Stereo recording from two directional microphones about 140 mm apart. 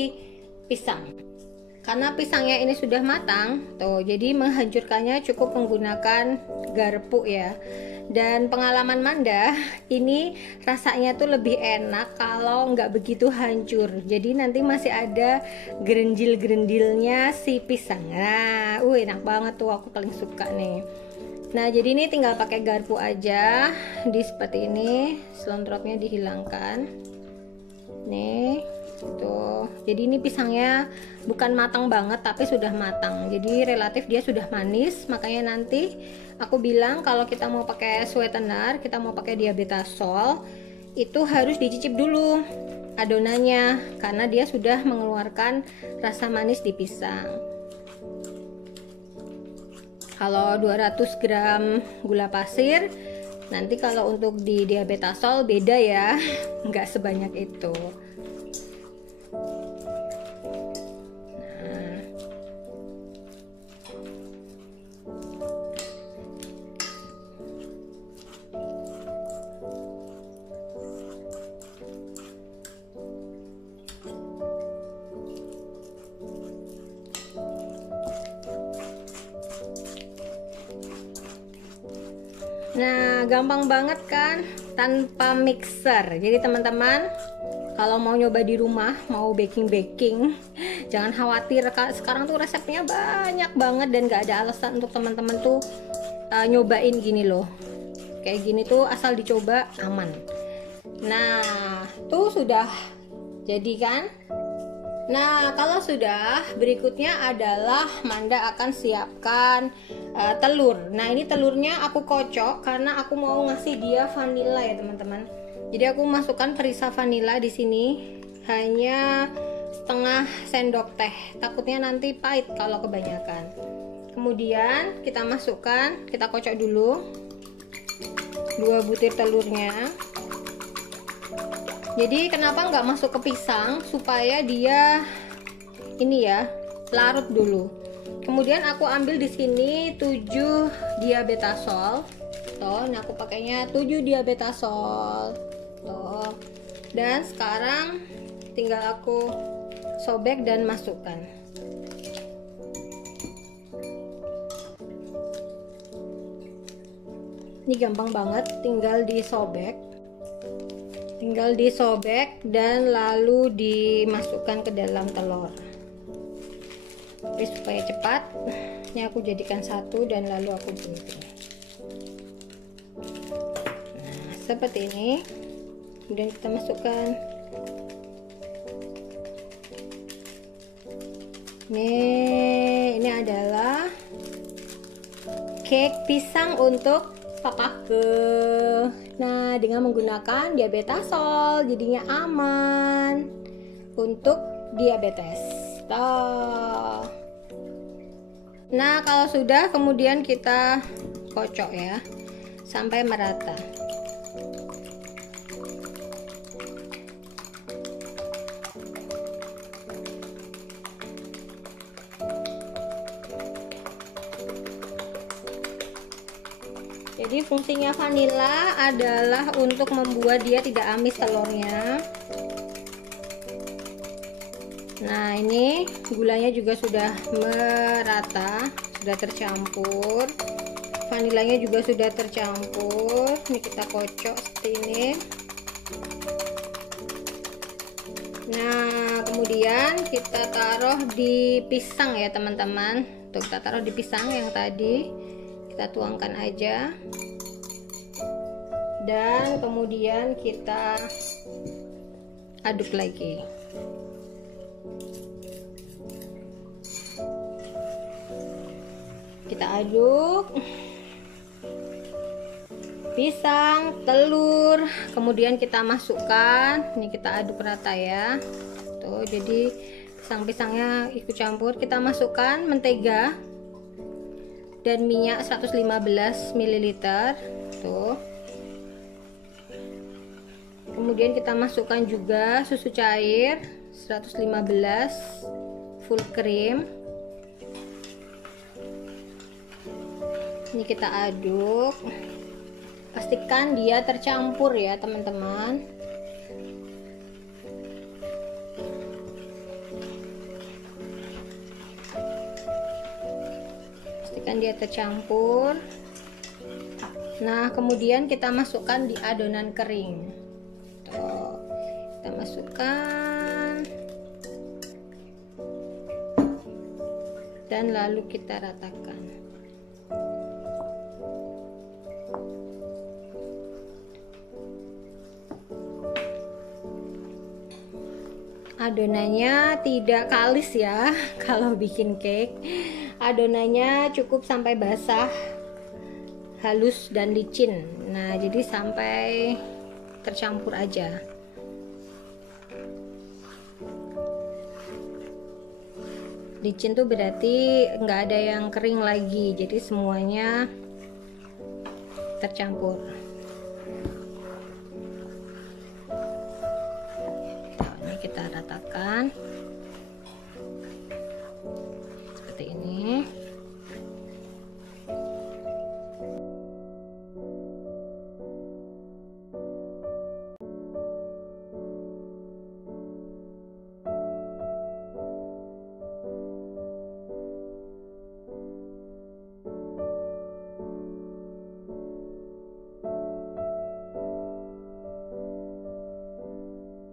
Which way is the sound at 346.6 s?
90° left.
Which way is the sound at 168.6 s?
65° left (ahead or behind).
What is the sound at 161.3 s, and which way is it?
A woman's voice, 90° left.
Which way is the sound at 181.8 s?
70° left (ahead or behind).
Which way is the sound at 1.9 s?
65° left (ahead or behind).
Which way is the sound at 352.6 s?
90° left.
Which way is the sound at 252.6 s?
75° left (ahead or behind).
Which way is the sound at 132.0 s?
60° left (ahead or behind).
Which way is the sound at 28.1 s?
65° left (ahead or behind).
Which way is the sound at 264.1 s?
90° left.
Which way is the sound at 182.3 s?
60° left (ahead or behind).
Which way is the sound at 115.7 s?
80° left.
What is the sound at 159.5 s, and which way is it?
Music, 55° left (ahead or behind).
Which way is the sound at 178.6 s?
5° left (ahead or behind).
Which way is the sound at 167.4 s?
80° left.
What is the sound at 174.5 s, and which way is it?
Speech, 80° left.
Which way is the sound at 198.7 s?
70° left (ahead or behind).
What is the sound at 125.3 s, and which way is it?
Speech, 90° left.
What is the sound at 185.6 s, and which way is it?
Speech, 65° left (ahead or behind).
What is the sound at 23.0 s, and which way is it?
A woman's voice, 65° left (ahead or behind).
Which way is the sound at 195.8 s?
40° left (ahead or behind).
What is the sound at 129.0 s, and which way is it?
A child's voice, 65° left (ahead or behind).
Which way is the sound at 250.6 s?
90° left.